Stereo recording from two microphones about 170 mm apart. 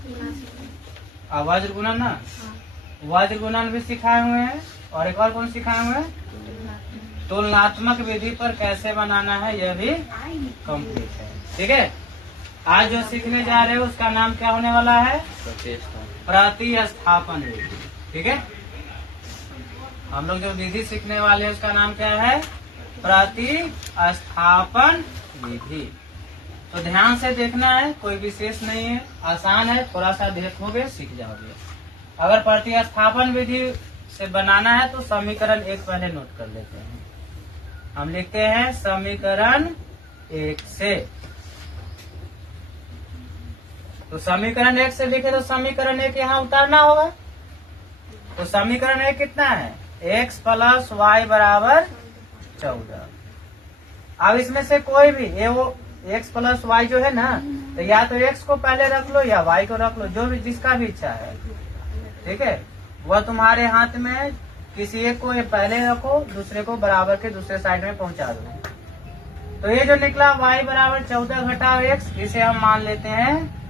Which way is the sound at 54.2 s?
15° right (ahead or behind).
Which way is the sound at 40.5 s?
15° right (ahead or behind).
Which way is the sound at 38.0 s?
15° right (ahead or behind).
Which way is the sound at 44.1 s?
10° right (ahead or behind).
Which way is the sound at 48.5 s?
10° right (ahead or behind).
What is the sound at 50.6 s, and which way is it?
Speech, 15° right (ahead or behind).